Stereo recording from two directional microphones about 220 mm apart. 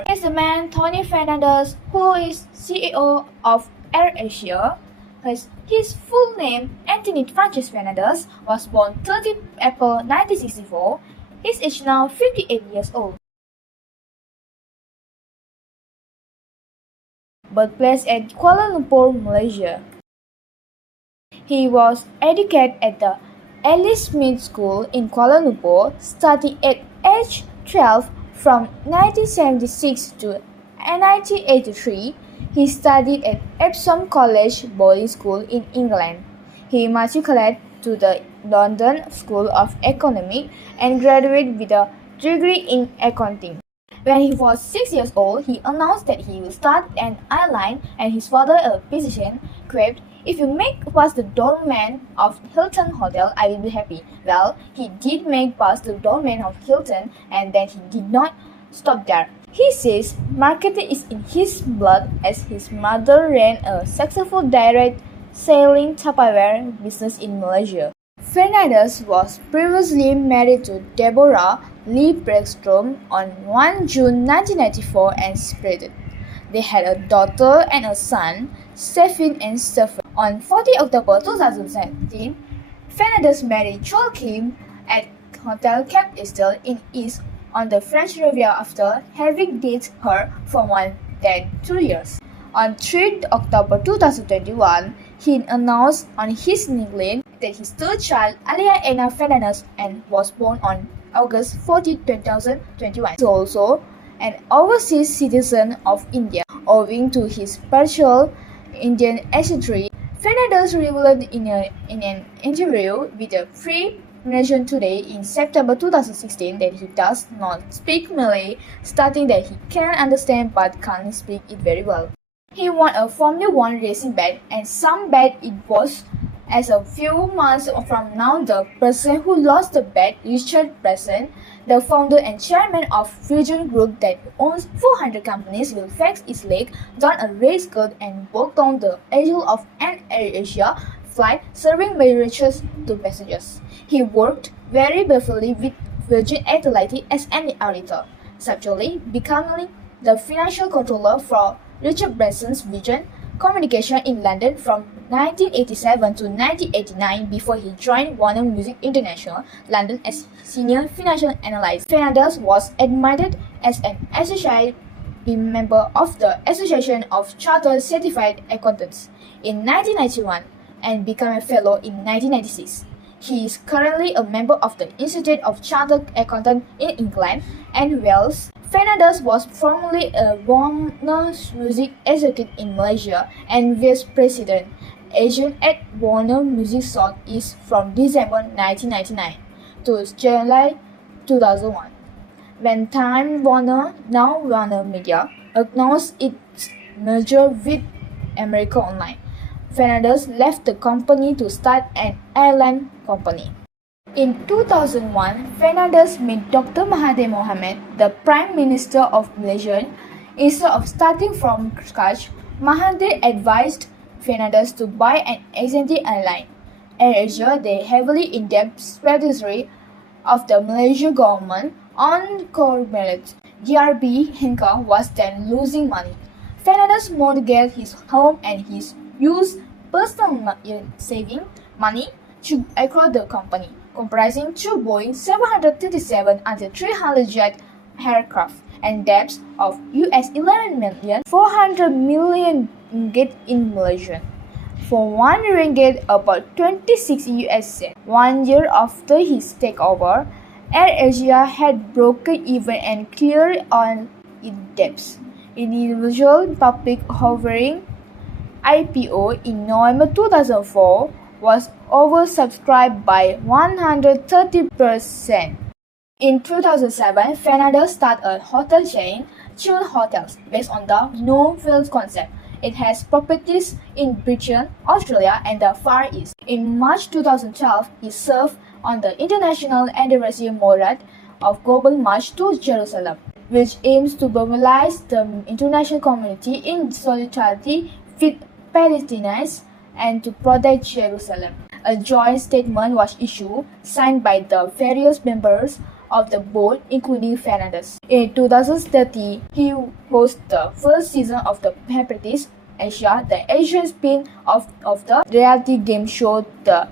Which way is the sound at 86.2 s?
15° right (ahead or behind).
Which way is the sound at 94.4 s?
20° right (ahead or behind).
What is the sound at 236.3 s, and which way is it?
A woman's voice, 15° right (ahead or behind).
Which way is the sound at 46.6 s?
5° right (ahead or behind).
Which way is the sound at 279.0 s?
10° right (ahead or behind).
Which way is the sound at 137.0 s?
15° right (ahead or behind).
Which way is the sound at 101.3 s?
20° right (ahead or behind).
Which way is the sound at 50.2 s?
5° right (ahead or behind).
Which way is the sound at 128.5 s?
15° right (ahead or behind).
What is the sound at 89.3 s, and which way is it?
A woman's voice, 15° right (ahead or behind).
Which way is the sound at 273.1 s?
10° right (ahead or behind).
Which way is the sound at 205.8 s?
10° right (ahead or behind).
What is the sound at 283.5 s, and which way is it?
A woman's voice, 10° right (ahead or behind).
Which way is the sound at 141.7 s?
15° right (ahead or behind).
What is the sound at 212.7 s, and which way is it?
A child's voice, 20° right (ahead or behind).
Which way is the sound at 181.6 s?
25° right (ahead or behind).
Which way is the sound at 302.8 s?
15° right (ahead or behind).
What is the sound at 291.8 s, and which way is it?
A woman's voice, 10° right (ahead or behind).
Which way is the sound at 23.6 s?
25° right (ahead or behind).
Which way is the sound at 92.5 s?
20° right (ahead or behind).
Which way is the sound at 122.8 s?
10° right (ahead or behind).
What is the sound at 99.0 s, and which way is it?
A woman's voice, 15° right (ahead or behind).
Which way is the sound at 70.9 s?
20° right (ahead or behind).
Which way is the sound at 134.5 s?
15° right (ahead or behind).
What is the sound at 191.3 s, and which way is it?
A woman's voice, 20° right (ahead or behind).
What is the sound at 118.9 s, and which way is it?
A woman's voice, 20° right (ahead or behind).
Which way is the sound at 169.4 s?
25° right (ahead or behind).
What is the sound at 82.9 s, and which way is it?
A woman's voice, 10° right (ahead or behind).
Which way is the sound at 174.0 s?
20° right (ahead or behind).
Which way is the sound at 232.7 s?
15° right (ahead or behind).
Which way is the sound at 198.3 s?
25° right (ahead or behind).